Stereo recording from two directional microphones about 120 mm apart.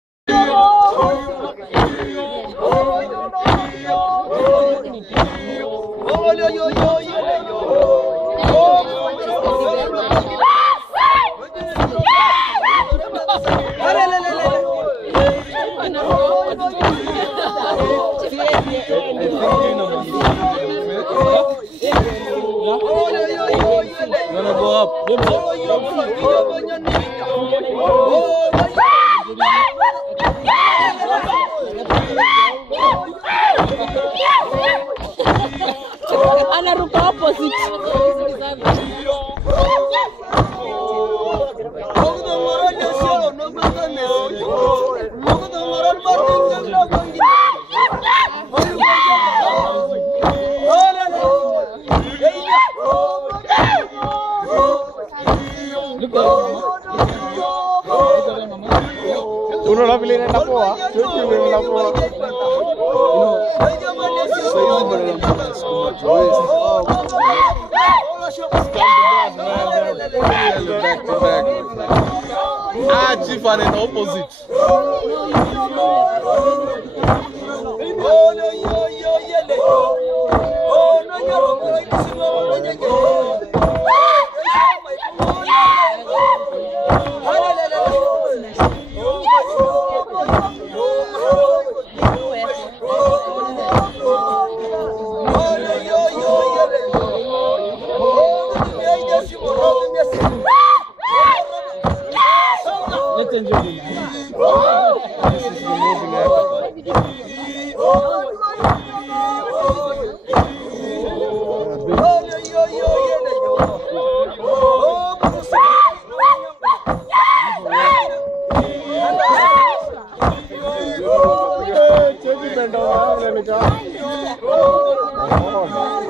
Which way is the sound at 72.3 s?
10° right (ahead or behind).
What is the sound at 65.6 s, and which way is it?
A man's voice, 5° right (ahead or behind).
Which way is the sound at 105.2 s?
45° right (ahead or behind).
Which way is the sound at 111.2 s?
45° right (ahead or behind).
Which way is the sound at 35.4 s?
55° right (ahead or behind).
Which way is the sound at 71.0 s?
Centre (ahead or behind).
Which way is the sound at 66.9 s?
55° right (ahead or behind).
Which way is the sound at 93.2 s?
25° right (ahead or behind).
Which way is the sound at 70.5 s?
15° right (ahead or behind).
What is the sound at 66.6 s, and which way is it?
Music, 10° right (ahead or behind).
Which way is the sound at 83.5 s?
20° left (ahead or behind).